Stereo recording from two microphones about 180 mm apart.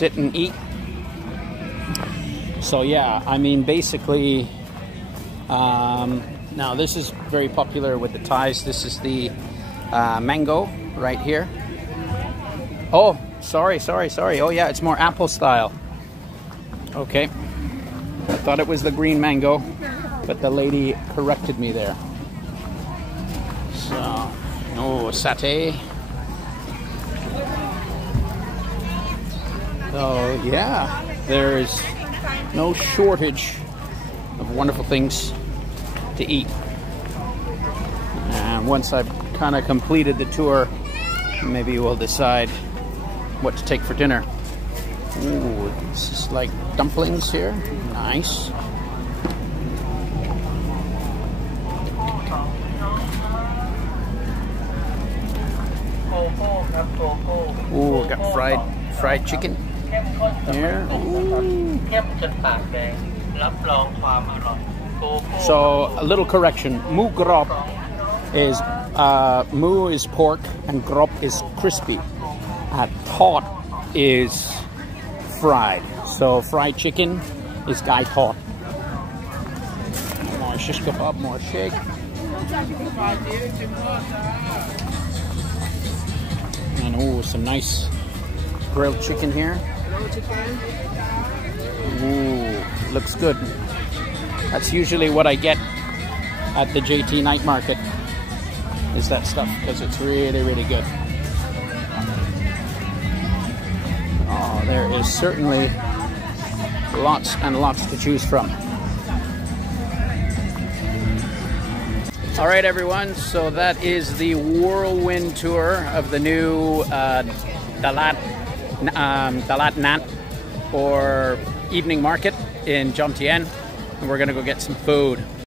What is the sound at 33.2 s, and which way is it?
Speech, 30° right (ahead or behind).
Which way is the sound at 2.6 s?
40° right (ahead or behind).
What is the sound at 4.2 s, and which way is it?
Speech, 25° right (ahead or behind).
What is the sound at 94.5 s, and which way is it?
Speech, 15° left (ahead or behind).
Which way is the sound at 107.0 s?
Centre (ahead or behind).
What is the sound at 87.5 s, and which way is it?
Speech, 30° right (ahead or behind).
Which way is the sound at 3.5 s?
10° right (ahead or behind).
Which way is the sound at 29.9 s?
10° right (ahead or behind).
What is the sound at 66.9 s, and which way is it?
Speech, 10° right (ahead or behind).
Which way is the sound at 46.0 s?
20° right (ahead or behind).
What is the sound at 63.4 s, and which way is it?
Speech, 40° left (ahead or behind).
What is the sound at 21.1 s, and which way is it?
Speech, 20° right (ahead or behind).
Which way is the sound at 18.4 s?
10° right (ahead or behind).